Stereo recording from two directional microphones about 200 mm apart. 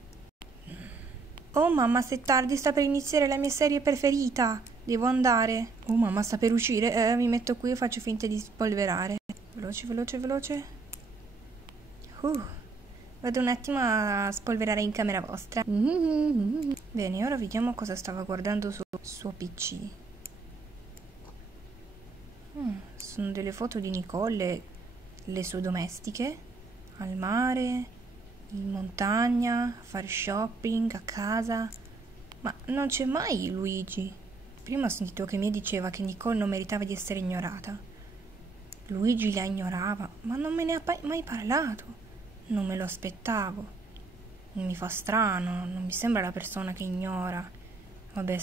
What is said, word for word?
Oh mamma, se è tardi, sta per iniziare la mia serie preferita. Devo andare. Oh mamma, sta per uscire. Eh, mi metto qui e faccio finta di spolverare. Veloce, veloce, veloce. Uh, vado un attimo a spolverare in camera vostra. Mm-hmm. Bene, ora vediamo cosa stava guardando sul suo P C. Mm, sono delle foto di Nicole, le sue domestiche, al mare, in montagna, a fare shopping, a casa. Ma non c'è mai Luigi. Prima ho sentito che mi diceva che Nicole non meritava di essere ignorata. Luigi la ignorava, ma non me ne ha mai parlato. Non me lo aspettavo. Mi fa strano, non mi sembra la persona che ignora. Vabbè,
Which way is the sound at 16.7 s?
15° right (ahead or behind).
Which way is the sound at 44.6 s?
10° right (ahead or behind).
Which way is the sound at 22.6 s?
15° right (ahead or behind).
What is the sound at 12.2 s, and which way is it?
A woman's voice, 15° right (ahead or behind).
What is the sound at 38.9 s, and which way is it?
Speech, 15° right (ahead or behind).